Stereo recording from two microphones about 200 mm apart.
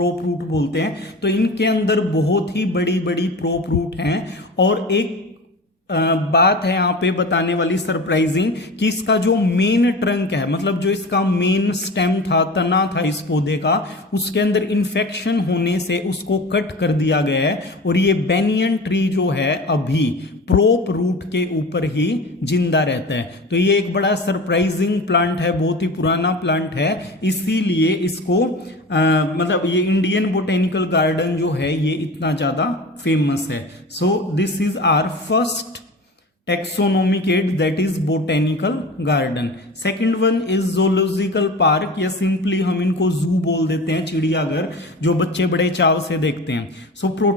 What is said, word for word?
Prop root बोलते हैं। तो इनके अंदर बहुत ही बड़ी बड़ी प्रोप रूट हैं। और एक बात है यहाँ पे बताने वाली सरप्राइजिंग कि इसका जो मेन ट्रंक है, मतलब जो इसका मेन स्टेम था, तना था इस पौधे का, उसके अंदर इन्फेक्शन होने से उसको कट कर दिया गया है और ये बेनियन ट्री जो है अभी प्रोप रूट के ऊपर ही जिंदा रहता है। तो ये एक बड़ा सरप्राइजिंग प्लांट है, बहुत ही पुराना प्लांट है, इसीलिए इसको आ, मतलब ये इंडियन बोटेनिकल गार्डन जो है ये इतना ज्यादा फेमस है। So this is our first taxonomic aid, that is botanical garden. Second one is zoological park, या सिंपली हम इनको जू बोल देते हैं, चिड़ियाघर, जो बच्चे बड़े चाव से देखते हैं। सो so,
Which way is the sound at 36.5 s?
55° left (ahead or behind).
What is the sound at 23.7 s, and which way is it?
Speech, 60° left (ahead or behind).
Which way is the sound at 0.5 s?
55° left (ahead or behind).